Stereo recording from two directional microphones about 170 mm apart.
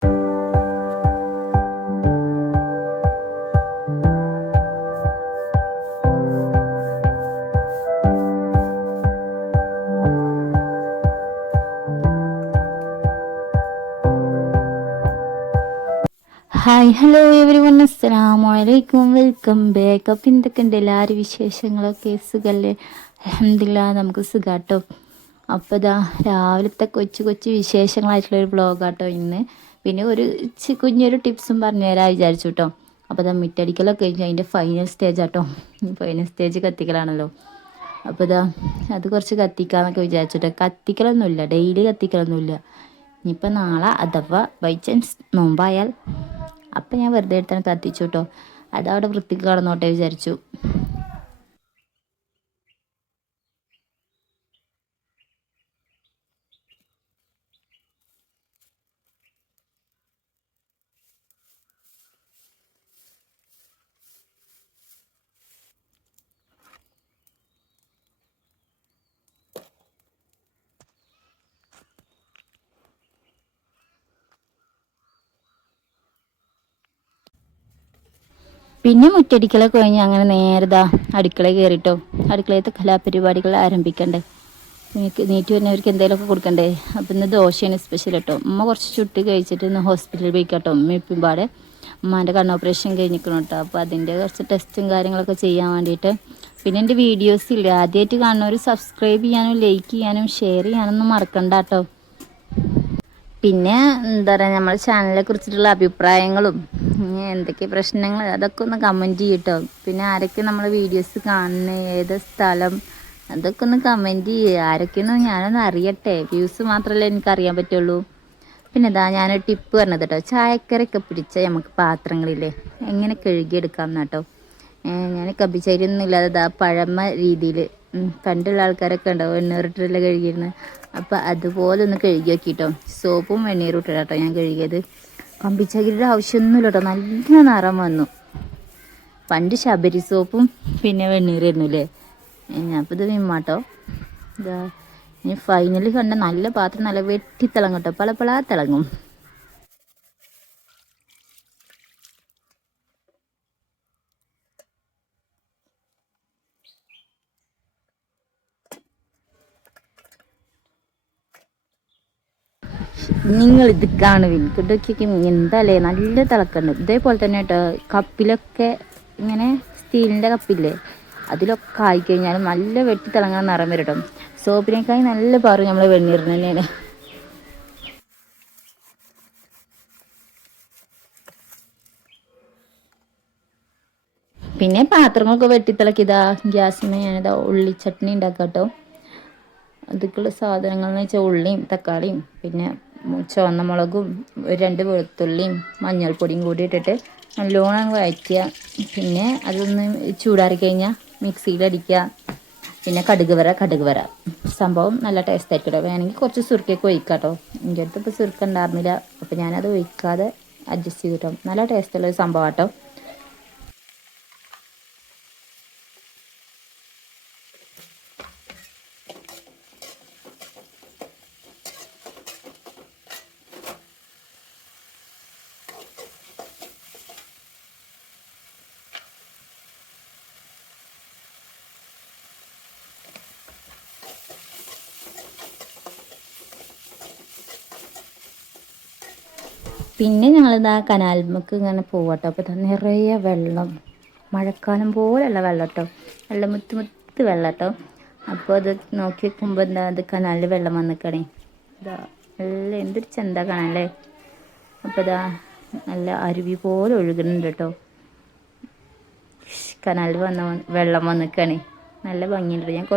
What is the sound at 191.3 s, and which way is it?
Speech, 25° right (ahead or behind).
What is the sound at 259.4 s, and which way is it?
Speech, 10° right (ahead or behind).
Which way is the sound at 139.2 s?
20° right (ahead or behind).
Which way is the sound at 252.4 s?
10° right (ahead or behind).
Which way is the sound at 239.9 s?
35° right (ahead or behind).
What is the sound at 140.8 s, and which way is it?
Speech, 40° right (ahead or behind).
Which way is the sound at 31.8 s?
50° right (ahead or behind).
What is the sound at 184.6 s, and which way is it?
Speech, 45° right (ahead or behind).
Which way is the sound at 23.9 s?
50° right (ahead or behind).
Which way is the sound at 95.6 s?
35° right (ahead or behind).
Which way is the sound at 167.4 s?
10° right (ahead or behind).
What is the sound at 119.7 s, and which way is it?
Speech, 20° right (ahead or behind).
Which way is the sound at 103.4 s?
35° right (ahead or behind).